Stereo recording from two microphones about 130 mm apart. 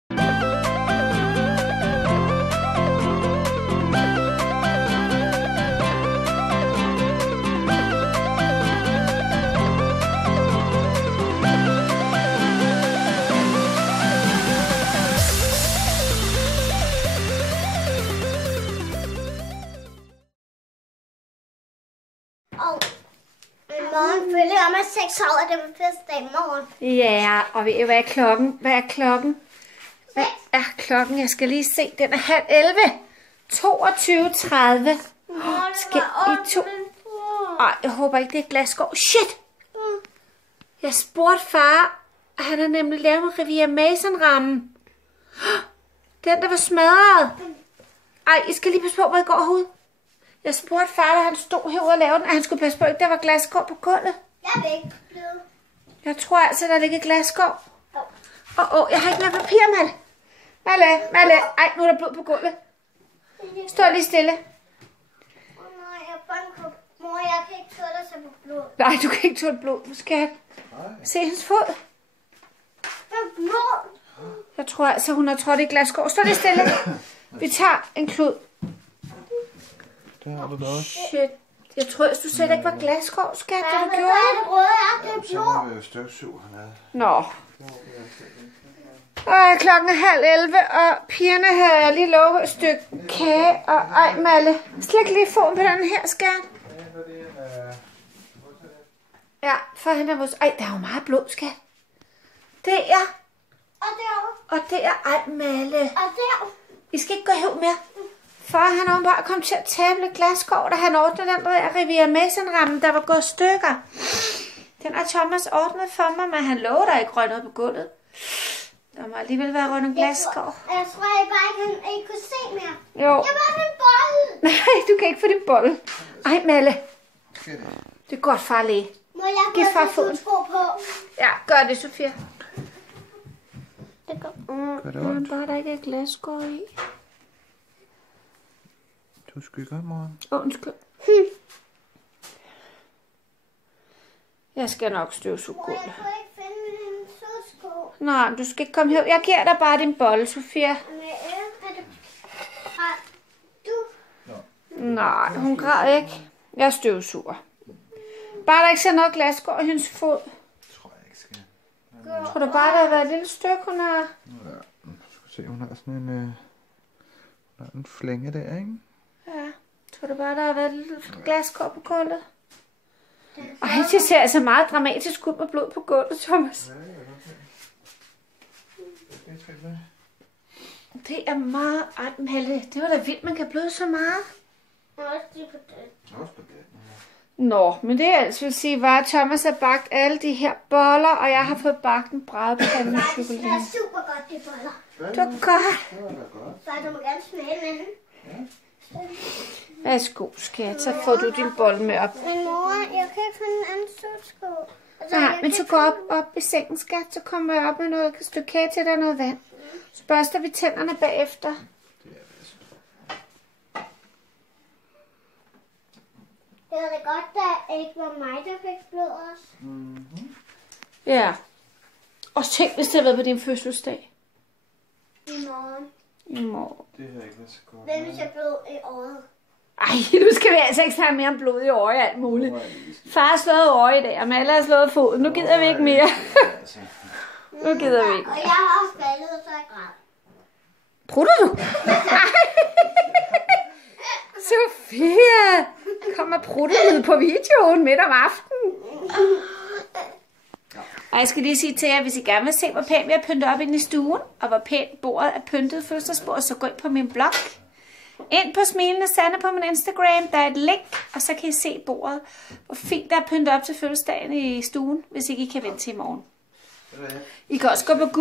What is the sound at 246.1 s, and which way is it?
A woman's voice, 10° left (ahead or behind).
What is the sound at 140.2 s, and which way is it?
A woman's voice, 15° left (ahead or behind).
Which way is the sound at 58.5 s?
5° left (ahead or behind).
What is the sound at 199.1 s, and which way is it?
A woman's voice, 20° left (ahead or behind).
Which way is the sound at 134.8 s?
10° left (ahead or behind).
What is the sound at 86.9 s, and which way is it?
Speech, 10° left (ahead or behind).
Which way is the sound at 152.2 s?
5° right (ahead or behind).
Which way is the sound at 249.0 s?
5° right (ahead or behind).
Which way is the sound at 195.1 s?
25° left (ahead or behind).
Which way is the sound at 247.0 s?
10° left (ahead or behind).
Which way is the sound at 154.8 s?
5° left (ahead or behind).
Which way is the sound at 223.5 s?
20° left (ahead or behind).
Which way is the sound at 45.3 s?
Centre (ahead or behind).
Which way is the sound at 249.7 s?
15° right (ahead or behind).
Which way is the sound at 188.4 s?
5° left (ahead or behind).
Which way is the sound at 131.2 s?
15° left (ahead or behind).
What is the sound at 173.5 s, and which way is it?
A woman's voice, 10° left (ahead or behind).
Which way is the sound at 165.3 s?
25° left (ahead or behind).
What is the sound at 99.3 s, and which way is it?
A woman's voice, 5° left (ahead or behind).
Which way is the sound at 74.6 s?
10° left (ahead or behind).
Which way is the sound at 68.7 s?
10° left (ahead or behind).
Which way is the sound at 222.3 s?
30° left (ahead or behind).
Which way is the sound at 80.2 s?
55° right (ahead or behind).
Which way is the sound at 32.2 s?
5° right (ahead or behind).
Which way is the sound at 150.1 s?
5° left (ahead or behind).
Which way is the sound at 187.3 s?
20° left (ahead or behind).